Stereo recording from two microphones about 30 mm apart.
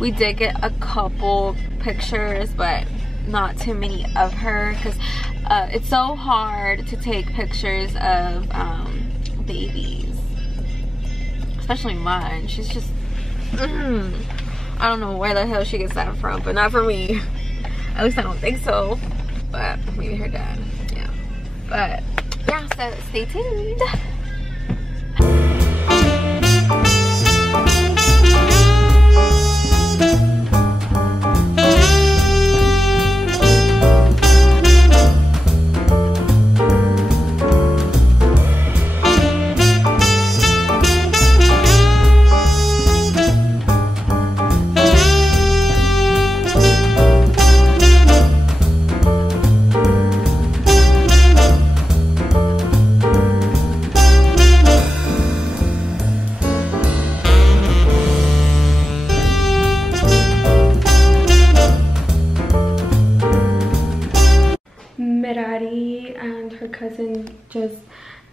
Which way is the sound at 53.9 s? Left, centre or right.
Centre.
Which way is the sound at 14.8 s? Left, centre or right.
Centre.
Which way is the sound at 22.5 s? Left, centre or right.
Left.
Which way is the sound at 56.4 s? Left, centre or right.
Right.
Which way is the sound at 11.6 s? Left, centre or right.
Centre.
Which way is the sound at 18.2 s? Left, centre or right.
Centre.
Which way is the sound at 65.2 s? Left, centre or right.
Centre.